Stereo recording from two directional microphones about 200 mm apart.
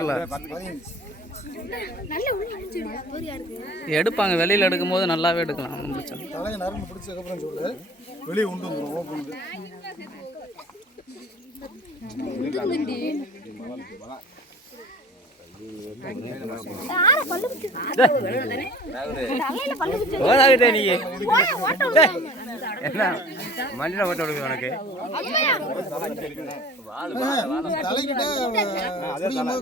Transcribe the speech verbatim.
எடுப்பாங்க, வெளியில் எடுக்கும் போது நல்லாவே எடுக்கலாம். நரம்பு பிடிச்சதுக்கப்புறம் சொல்லு வெளியே உண்டு ஓப்பன் மஞ்சள் ஓட்ட விடுங்க உனக்கு.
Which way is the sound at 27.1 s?
20° left (ahead or behind).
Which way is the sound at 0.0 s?
15° left (ahead or behind).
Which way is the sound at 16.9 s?
20° left (ahead or behind).